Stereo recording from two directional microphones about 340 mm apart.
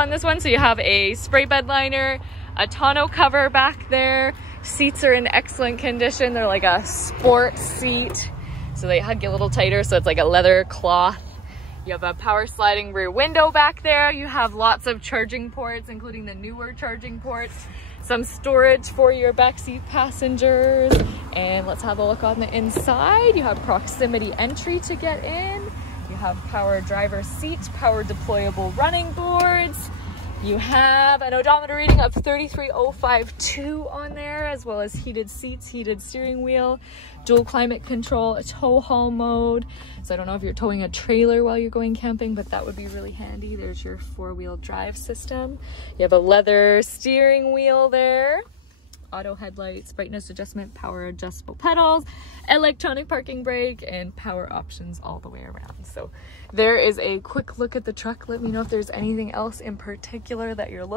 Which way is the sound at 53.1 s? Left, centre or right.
Centre.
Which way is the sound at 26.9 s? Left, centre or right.
Centre.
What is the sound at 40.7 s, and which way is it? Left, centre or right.
Speech, centre.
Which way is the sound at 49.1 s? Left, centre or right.
Centre.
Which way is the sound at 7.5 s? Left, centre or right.
Left.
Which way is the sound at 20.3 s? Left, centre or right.
Centre.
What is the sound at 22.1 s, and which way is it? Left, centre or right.
A woman's voice, centre.